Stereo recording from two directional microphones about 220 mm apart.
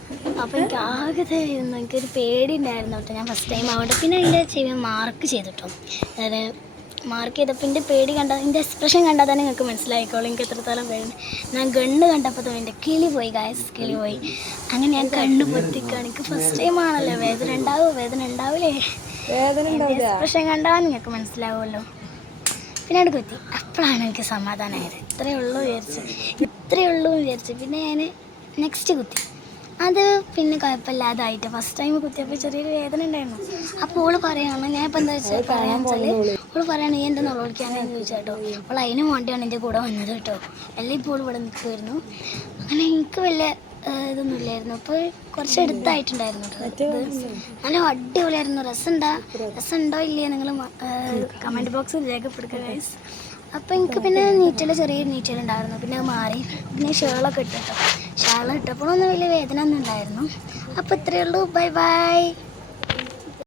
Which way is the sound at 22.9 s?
10° left (ahead or behind).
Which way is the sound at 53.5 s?
10° left (ahead or behind).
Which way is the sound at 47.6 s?
10° left (ahead or behind).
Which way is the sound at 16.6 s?
5° left (ahead or behind).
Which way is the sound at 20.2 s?
5° left (ahead or behind).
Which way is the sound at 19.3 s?
25° right (ahead or behind).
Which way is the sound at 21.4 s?
10° left (ahead or behind).